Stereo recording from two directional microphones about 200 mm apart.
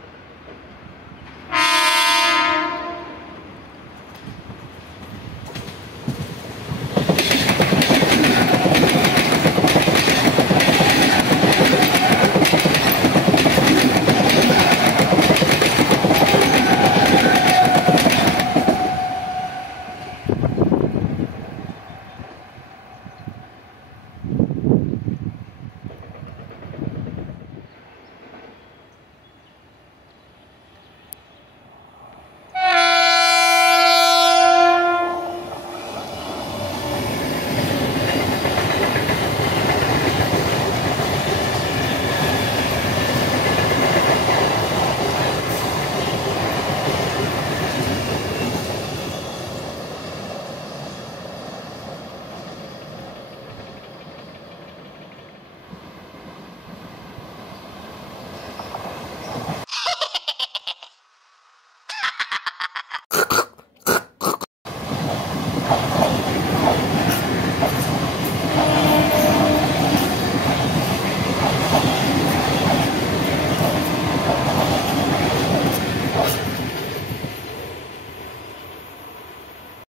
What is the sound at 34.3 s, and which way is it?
Train, 25° right (ahead or behind).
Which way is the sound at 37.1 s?
45° left (ahead or behind).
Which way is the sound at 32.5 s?
5° right (ahead or behind).